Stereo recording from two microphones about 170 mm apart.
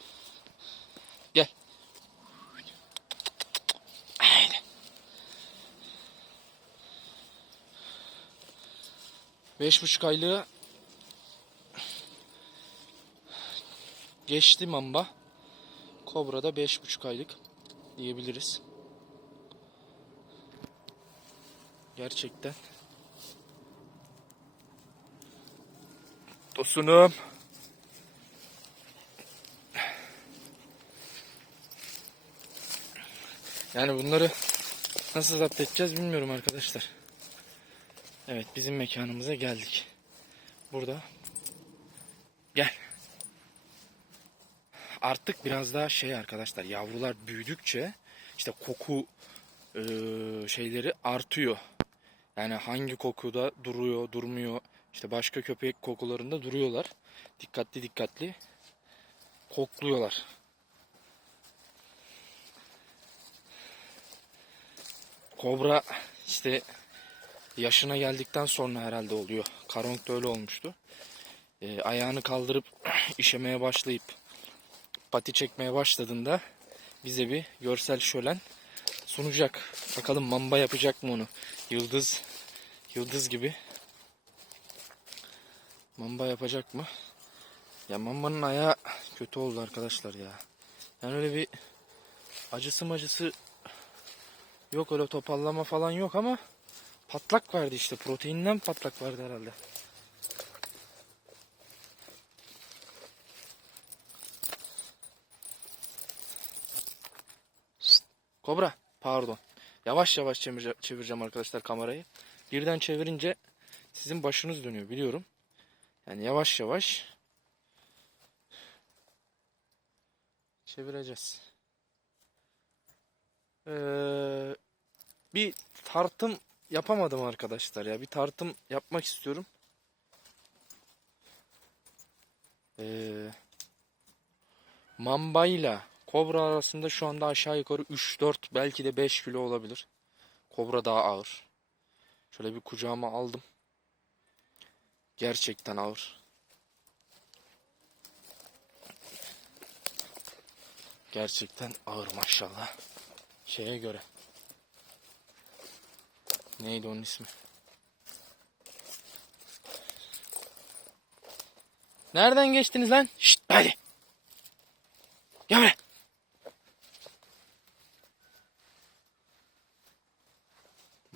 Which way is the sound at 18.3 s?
Centre (ahead or behind).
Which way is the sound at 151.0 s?
25° left (ahead or behind).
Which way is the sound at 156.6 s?
20° left (ahead or behind).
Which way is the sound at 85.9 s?
15° left (ahead or behind).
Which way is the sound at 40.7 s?
15° left (ahead or behind).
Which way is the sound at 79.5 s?
20° left (ahead or behind).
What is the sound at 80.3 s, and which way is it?
Speech, 20° left (ahead or behind).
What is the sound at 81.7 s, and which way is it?
Speech, 20° left (ahead or behind).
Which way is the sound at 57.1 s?
Centre (ahead or behind).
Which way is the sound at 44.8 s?
15° left (ahead or behind).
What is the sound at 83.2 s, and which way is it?
Speech, 15° left (ahead or behind).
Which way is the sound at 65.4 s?
10° left (ahead or behind).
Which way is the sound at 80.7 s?
5° left (ahead or behind).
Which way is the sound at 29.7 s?
5° left (ahead or behind).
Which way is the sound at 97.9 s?
Centre (ahead or behind).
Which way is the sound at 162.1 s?
25° left (ahead or behind).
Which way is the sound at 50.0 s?
15° left (ahead or behind).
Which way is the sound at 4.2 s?
5° left (ahead or behind).